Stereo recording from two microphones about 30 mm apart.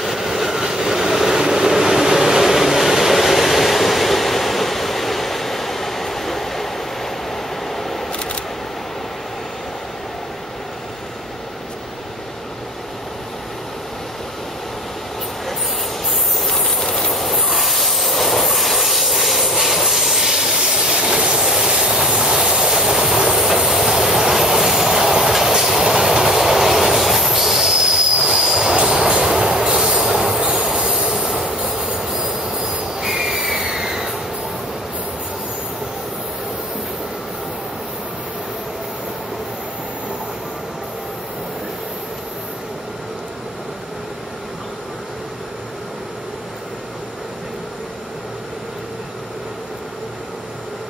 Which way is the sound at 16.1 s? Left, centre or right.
Centre.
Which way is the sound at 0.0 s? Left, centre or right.
Centre.